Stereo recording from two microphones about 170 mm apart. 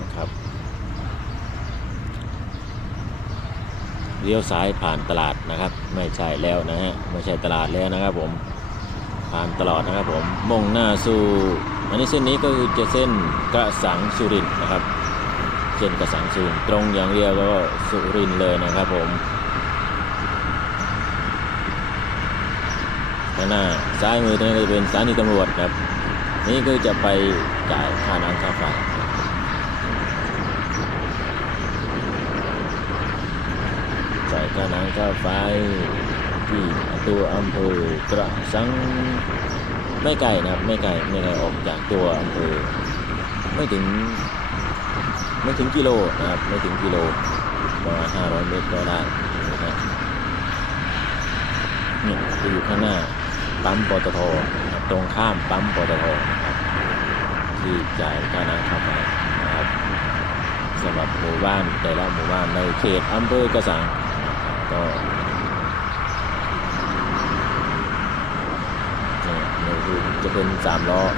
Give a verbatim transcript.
ครับเลี้ยวซ้ายผ่านตลาดนะครับไม่ใช่แล้วนะฮะไม่ใช่ตลาดแล้วนะครับผมผ่านตลอดนะครับผมมุ่งหน้าสู่อันนี้เส้นนี้ก็คือจะเส้นกระสังสุรินทร์นะครับเส้นกระสังสุรินทร์ตรงอย่างเดียวก็สุรินทร์เลยนะครับผมข้างหน้าซ้ายมือตรงนี้ก็จะเป็นสถานีตำรวจครับนี่ก็จะไปจ่ายค่าน้ำค่าไฟจ่ายค่าน้ำค่าไฟที่ตัวอำเภอกระสังไม่ไกลนะครับไม่ไกลไม่ไกลออกจากตัวอำเภอไม่ถึงไม่ถึงกิโลนะครับไม่ถึงกิโลประมาณห้าร้อยเมตรก็ได้นะนี่จะอยู่ข้างหน้าปั๊มปตทตรงข้ามปั๊มปตทนะครับที่จ่ายค่าน้ำค่าไฟนะครับสำหรับหมู่บ้านแต่ละหมู่บ้านในเขตอำเภอกระสังก็นี่คือจะเป็นสามล้อ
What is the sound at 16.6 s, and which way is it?
Speech, 30° left (ahead or behind).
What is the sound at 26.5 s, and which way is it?
Speech, 30° left (ahead or behind).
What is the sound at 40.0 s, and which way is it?
Speech, 25° left (ahead or behind).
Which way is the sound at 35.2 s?
25° left (ahead or behind).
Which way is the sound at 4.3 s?
35° left (ahead or behind).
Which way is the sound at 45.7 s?
25° left (ahead or behind).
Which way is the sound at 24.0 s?
30° left (ahead or behind).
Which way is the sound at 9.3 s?
35° left (ahead or behind).